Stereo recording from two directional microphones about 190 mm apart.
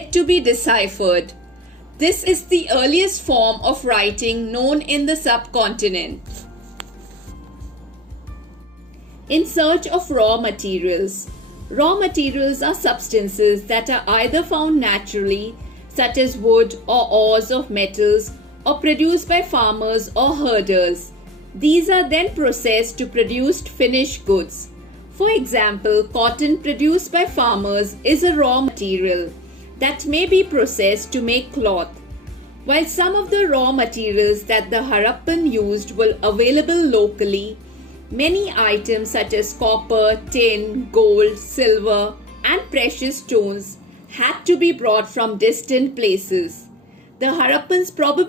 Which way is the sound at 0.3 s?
40° right (ahead or behind).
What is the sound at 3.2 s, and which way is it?
A woman's voice, 40° right (ahead or behind).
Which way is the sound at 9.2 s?
40° right (ahead or behind).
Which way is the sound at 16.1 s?
40° right (ahead or behind).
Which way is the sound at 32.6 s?
40° right (ahead or behind).